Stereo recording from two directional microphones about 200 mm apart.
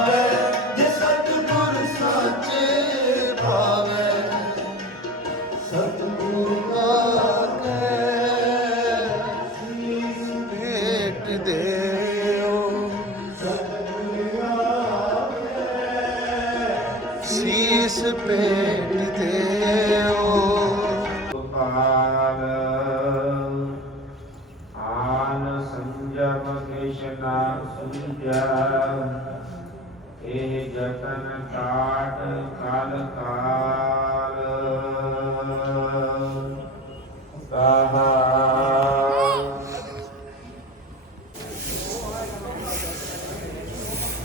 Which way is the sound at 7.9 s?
10° right (ahead or behind).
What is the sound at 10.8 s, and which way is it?
Carnatic music, 20° right (ahead or behind).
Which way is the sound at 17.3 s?
15° right (ahead or behind).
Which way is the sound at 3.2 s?
20° right (ahead or behind).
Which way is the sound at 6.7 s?
20° right (ahead or behind).